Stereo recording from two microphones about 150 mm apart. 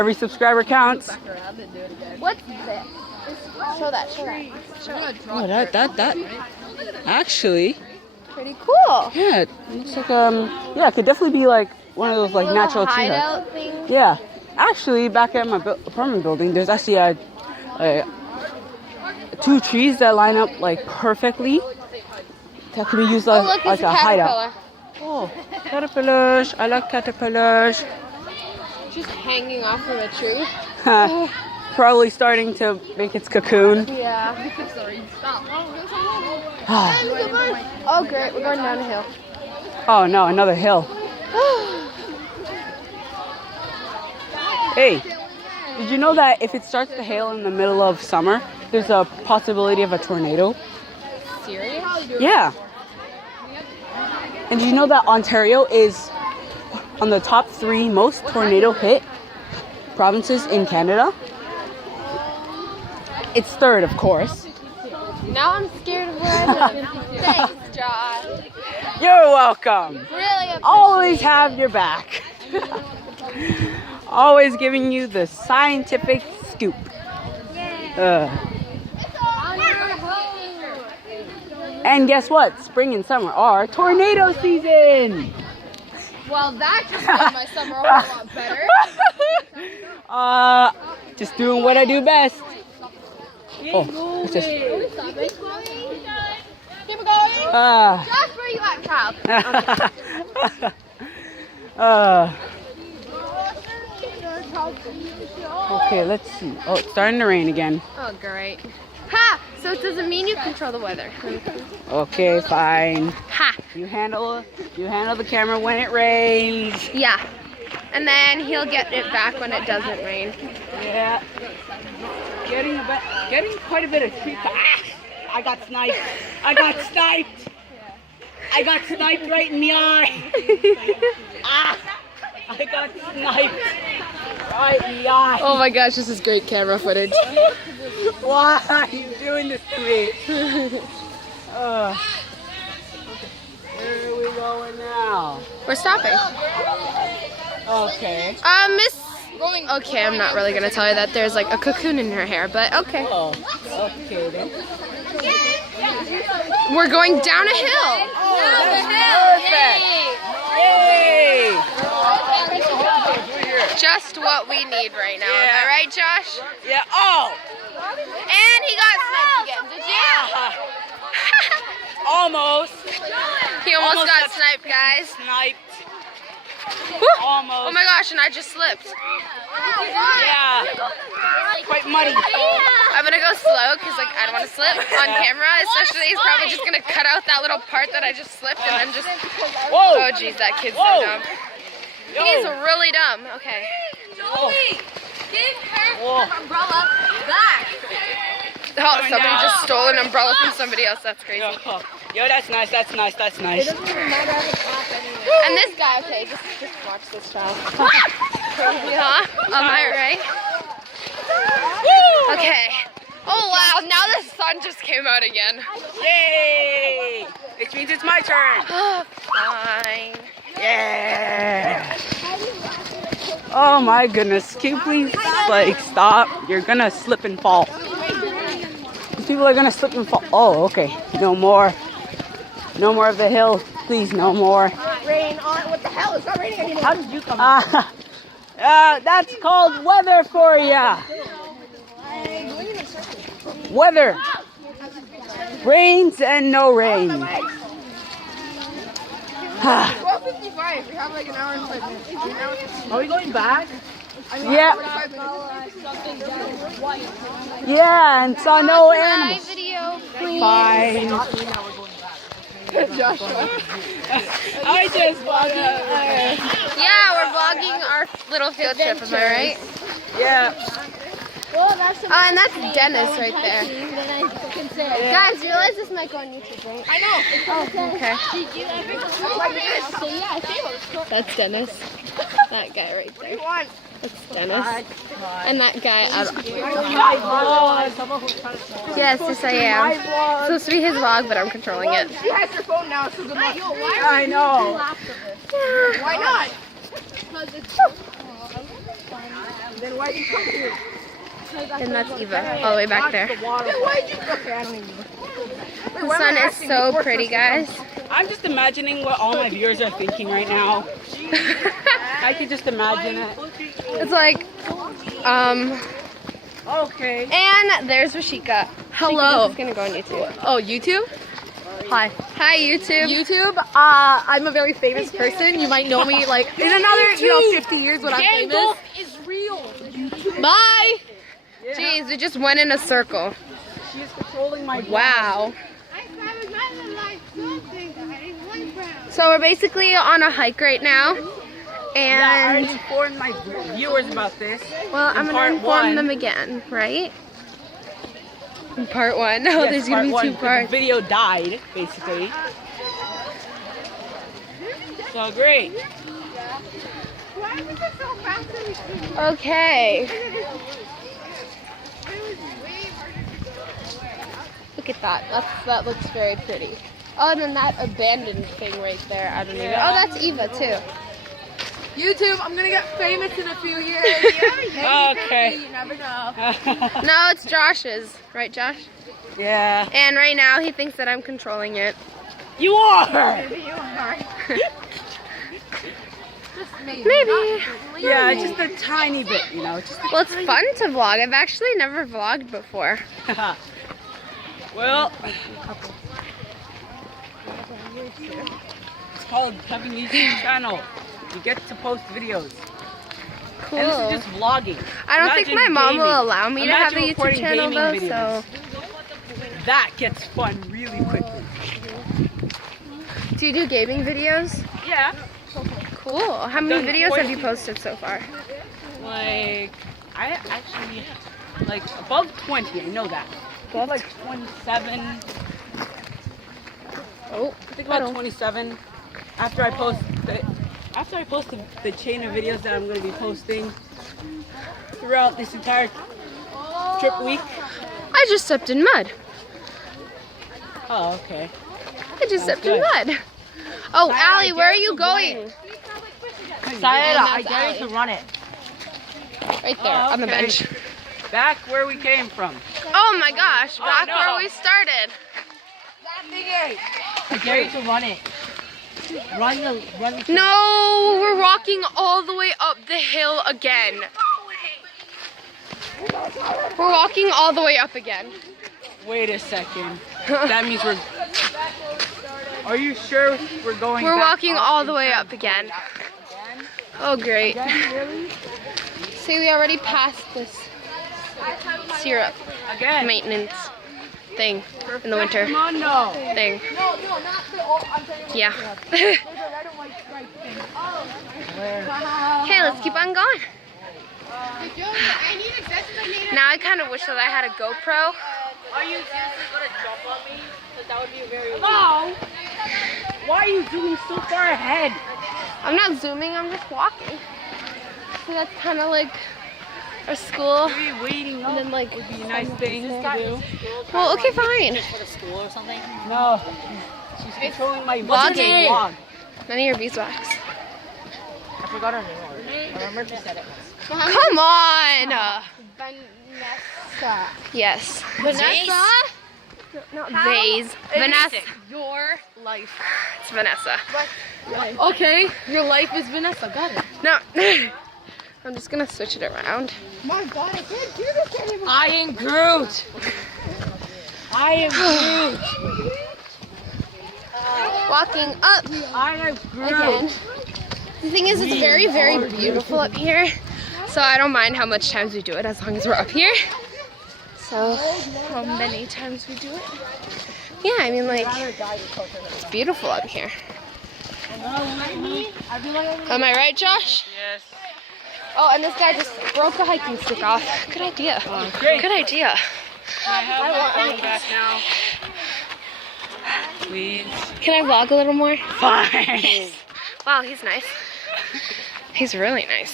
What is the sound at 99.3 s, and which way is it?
Speech, 10° left (ahead or behind).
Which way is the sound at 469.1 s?
30° left (ahead or behind).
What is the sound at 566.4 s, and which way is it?
Speech, 45° left (ahead or behind).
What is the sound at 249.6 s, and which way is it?
Speech, 15° left (ahead or behind).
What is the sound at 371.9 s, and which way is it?
Speech, 25° left (ahead or behind).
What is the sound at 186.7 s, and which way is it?
Speech, 5° right (ahead or behind).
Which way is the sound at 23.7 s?
20° left (ahead or behind).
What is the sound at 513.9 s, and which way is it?
Speech, 5° left (ahead or behind).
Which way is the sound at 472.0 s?
15° left (ahead or behind).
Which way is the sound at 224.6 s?
Centre (ahead or behind).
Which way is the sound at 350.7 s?
30° left (ahead or behind).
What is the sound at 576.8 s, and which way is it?
Speech, 10° left (ahead or behind).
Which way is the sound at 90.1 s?
5° left (ahead or behind).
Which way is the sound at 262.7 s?
40° right (ahead or behind).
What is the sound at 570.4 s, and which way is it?
Speech, 20° left (ahead or behind).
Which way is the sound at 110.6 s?
15° right (ahead or behind).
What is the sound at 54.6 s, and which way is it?
A woman's voice, 20° left (ahead or behind).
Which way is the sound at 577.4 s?
80° left.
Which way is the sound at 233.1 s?
20° left (ahead or behind).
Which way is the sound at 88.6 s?
Centre (ahead or behind).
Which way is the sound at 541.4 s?
30° left (ahead or behind).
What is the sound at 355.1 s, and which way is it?
Speech, 50° left (ahead or behind).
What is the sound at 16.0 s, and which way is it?
Speech, 15° left (ahead or behind).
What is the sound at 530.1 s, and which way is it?
Speech, 20° right (ahead or behind).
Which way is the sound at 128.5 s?
60° left (ahead or behind).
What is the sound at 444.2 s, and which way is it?
A woman's voice, 10° right (ahead or behind).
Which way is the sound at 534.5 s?
25° right (ahead or behind).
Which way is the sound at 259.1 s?
10° right (ahead or behind).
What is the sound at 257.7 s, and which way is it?
Speech, 25° left (ahead or behind).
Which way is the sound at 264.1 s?
50° left (ahead or behind).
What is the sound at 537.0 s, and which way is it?
Speech, 10° left (ahead or behind).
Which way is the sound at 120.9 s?
55° left (ahead or behind).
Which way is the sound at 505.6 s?
25° left (ahead or behind).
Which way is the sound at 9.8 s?
30° left (ahead or behind).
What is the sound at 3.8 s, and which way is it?
Speech, 15° left (ahead or behind).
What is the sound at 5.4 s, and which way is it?
Speech, 50° left (ahead or behind).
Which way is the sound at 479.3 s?
25° right (ahead or behind).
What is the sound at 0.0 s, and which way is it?
Speech, 10° left (ahead or behind).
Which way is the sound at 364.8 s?
25° right (ahead or behind).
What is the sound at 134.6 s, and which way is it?
Speech, 35° left (ahead or behind).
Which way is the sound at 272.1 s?
20° left (ahead or behind).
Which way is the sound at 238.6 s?
5° left (ahead or behind).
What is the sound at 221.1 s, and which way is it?
Speech, 15° left (ahead or behind).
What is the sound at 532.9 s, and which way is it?
Speech, 15° left (ahead or behind).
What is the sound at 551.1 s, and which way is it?
A woman's voice, 50° right (ahead or behind).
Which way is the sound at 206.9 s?
45° right (ahead or behind).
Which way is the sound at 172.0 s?
35° left (ahead or behind).